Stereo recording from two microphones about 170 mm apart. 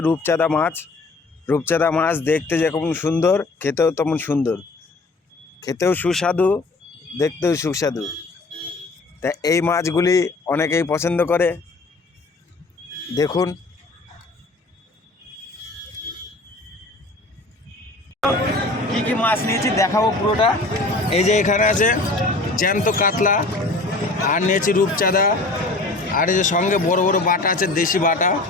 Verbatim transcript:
রূপচাঁদা মাছ রূপচাঁদা মাছ দেখতে যেমন সুন্দর খেতেও তেমন সুন্দর, খেতেও সুস্বাদু দেখতেও সুস্বাদু। তা এই মাছগুলি অনেকেই পছন্দ করে। দেখুন কি কি মাছ নিয়েছি দেখাবো পুরোটা। এই যে এখানে আছে জ্যান্ত কাতলা, আর নিয়েছি রূপচাঁদা, আর এই যে সঙ্গে বড় বড় বাটা আছে দেশি বাটা।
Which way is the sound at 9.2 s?
20° left (ahead or behind).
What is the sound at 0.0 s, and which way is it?
Speech, 10° left (ahead or behind).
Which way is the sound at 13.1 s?
20° left (ahead or behind).